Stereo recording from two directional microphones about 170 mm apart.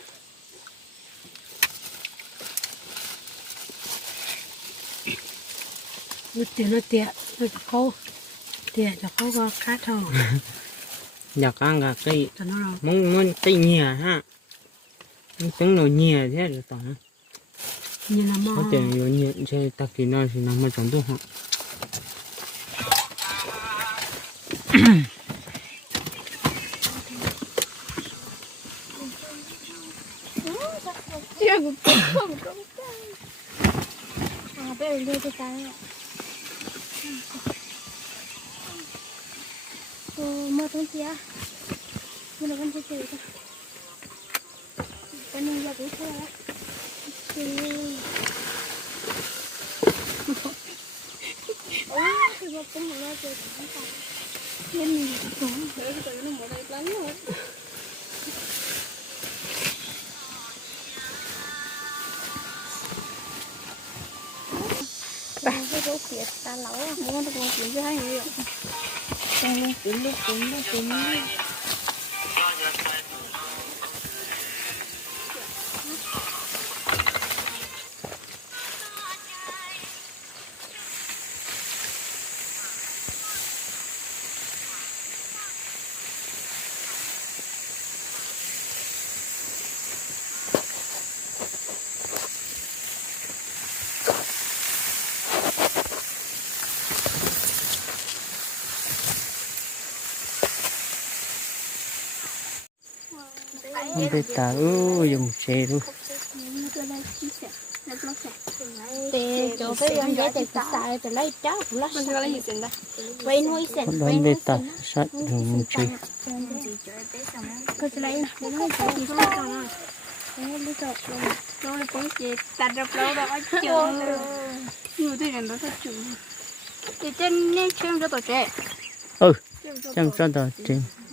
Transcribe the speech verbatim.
nuốt tiền nuốt tiền nuốt khô tiền cho khô có khát thôiอยากăn cả cây mong muốn cây nhìa ha tiếng nồi nhìa thế là tỏng như là mò có thể nhiều nhìa chơi ta kỳ nói thì nằm ở trong tôi họ chưa có không có à bây giờ tôi cái mơ tốn tiền nhưng mà vẫn chưa chơi thôi cái này là cái thôi ôi thì một cái một loại chơi cũng phải nên mình cũng để cái nó một đại lắm rồi ba cái gấu kiệt ta lẩu muốn nó còn kiếm cho hai người đang kiếm luôn kiếm luôn kiếm luôn không biết ta ư dùng xe luôn để cho cái con gái thì xài để lấy cháo lá vậy nuôi sen vậy nuôi ta sát dùng xe có cái này nó có gì không còn nó đi chợ nó cũng chỉ đặt được đâu đó chưa nhiều thứ này nó thật chịu thì trên nên xem cho tuổi trẻ ừ xem cho tuổi trẻ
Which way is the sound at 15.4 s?
90° left.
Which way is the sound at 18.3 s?
80° left.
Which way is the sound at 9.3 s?
65° left (ahead or behind).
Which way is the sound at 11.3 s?
85° left.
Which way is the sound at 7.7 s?
40° left (ahead or behind).